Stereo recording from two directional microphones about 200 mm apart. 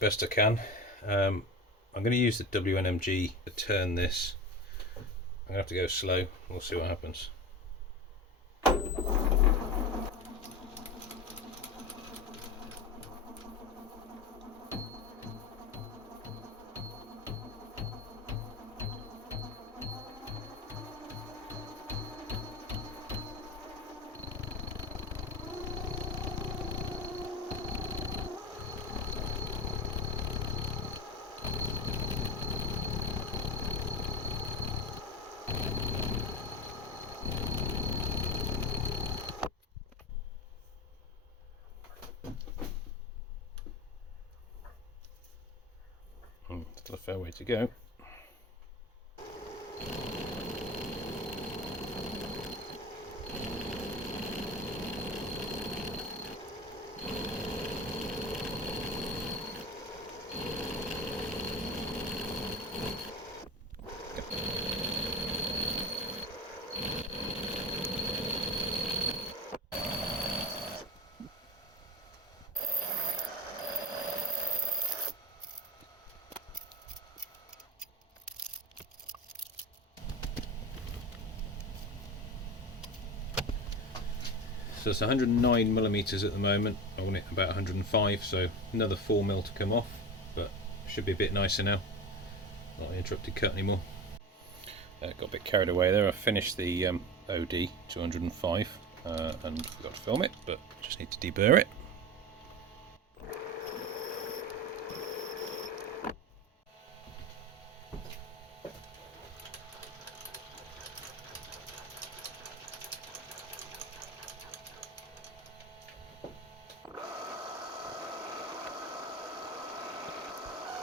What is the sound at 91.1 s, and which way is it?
Speech, 50° left (ahead or behind).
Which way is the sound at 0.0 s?
45° left (ahead or behind).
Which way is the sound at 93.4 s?
55° left (ahead or behind).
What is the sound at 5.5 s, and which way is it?
Speech, 50° left (ahead or behind).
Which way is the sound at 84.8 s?
55° left (ahead or behind).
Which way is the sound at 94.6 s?
30° right (ahead or behind).